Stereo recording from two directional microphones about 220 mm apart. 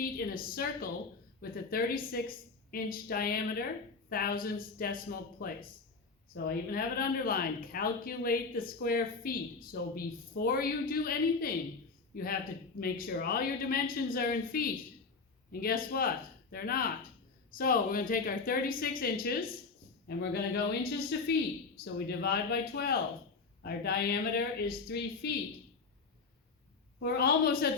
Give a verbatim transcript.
in a circle with a thirty-six inch diameter, thousandths decimal place. So I even have it underlined. Calculate the square feet. So before you do anything, you have to make sure all your dimensions are in feet. And guess what? They're not. So we're going to take our thirty-six inches and we're going to go inches to feet. So we divide by twelve. Our diameter is three feet. We're almost at the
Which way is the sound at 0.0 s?
40° left (ahead or behind).